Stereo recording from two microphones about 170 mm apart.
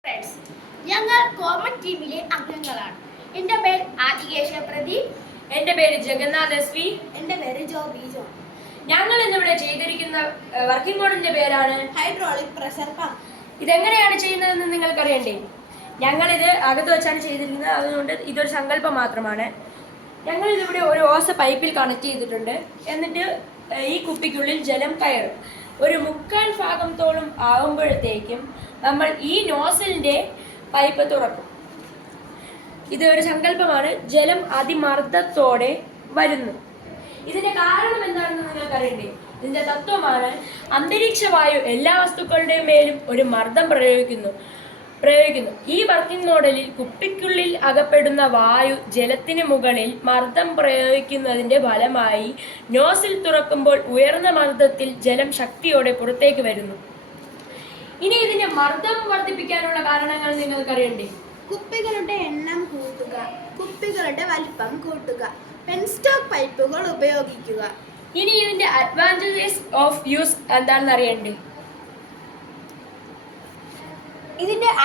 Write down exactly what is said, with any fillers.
Friends, ഞങ്ങൾ common ടീമിലെ അംഗങ്ങളാണ്. എൻ്റെ പേര് ആദികേശ പ്രദീപ്. എൻ്റെ പേര് ജഗന്നാഥ് എസ് പി. എൻ്റെ പേര് ജോബി ജോ. ഞങ്ങൾ ഇന്നിവിടെ ചെയ്തിരിക്കുന്ന വർക്കിംഗ് മോഡലിന്റെ പേരാണ് ഹൈഡ്രോളിക് പ്രഷർ പമ്പ്. ഇതെങ്ങനെയാണ് ചെയ്യുന്നതെന്ന് നിങ്ങൾക്കറിയണ്ടേ? ഞങ്ങളിത് അകത്ത് വെച്ചാണ് ചെയ്തിരിക്കുന്നത്, അതുകൊണ്ട് ഇതൊരു സങ്കല്പം മാത്രമാണ്. ഞങ്ങളിതിവിടെ ഒരു ഓസ് പൈപ്പിൽ കണക്ട് ചെയ്തിട്ടുണ്ട്. എന്നിട്ട് ഈ കുപ്പിക്കുള്ളിൽ ജലം കയറും. ഒരു മുക്കാൽ ഭാഗത്തോളം ആകുമ്പോഴത്തേക്കും നമ്മൾ ഈ നോസിലിൻ്റെ പൈപ്പ് തുറക്കും. ഇത് ഒരു സങ്കല്പമാണ്. ജലം അതിമർദ്ദത്തോടെ വരുന്നു. ഇതിന്റെ കാരണം എന്താണെന്ന് നിങ്ങൾക്കറിയണ്ടേ? ഇതിന്റെ തത്വമാണ് അന്തരീക്ഷ വായു എല്ലാ വസ്തുക്കളുടെയും മേലും ഒരു മർദ്ദം പ്രയോഗിക്കുന്നു പ്രയോഗിക്കുന്നു ഈ വർക്കിംഗ് മോഡലിൽ കുപ്പിക്കുള്ളിൽ അകപ്പെടുന്ന വായു ജലത്തിന് മുകളിൽ മർദ്ദം പ്രയോഗിക്കുന്നതിൻ്റെ ഫലമായി നോസിൽ തുറക്കുമ്പോൾ ഉയർന്ന മർദ്ദത്തിൽ ജലം ശക്തിയോടെ പുറത്തേക്ക് വരുന്നു. ഇനി ഇതിന്റെ മർദ്ദം വർദ്ധിപ്പിക്കാനുള്ള കാരണങ്ങൾ നിങ്ങൾക്കറിയണ്ടേ? കുപ്പികളുടെ എണ്ണം കൂട്ടുക, കുപ്പികളുടെ വലിപ്പം കൂട്ടുക, പെൻസ്റ്റോക്ക് പൈപ്പുകൾ ഉപയോഗിക്കുക. ഇനി ഇതിന്റെ അഡ്വാൻറ്റേജസ് ഓഫ് യൂസ് എന്താണെന്ന് അറിയണ്ടേ? ഇതിന്റെ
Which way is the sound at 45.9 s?
45° left (ahead or behind).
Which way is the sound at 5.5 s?
Centre (ahead or behind).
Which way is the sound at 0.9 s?
Centre (ahead or behind).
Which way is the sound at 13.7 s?
60° left (ahead or behind).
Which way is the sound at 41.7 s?
50° left (ahead or behind).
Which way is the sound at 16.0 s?
30° left (ahead or behind).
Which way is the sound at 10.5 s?
15° left (ahead or behind).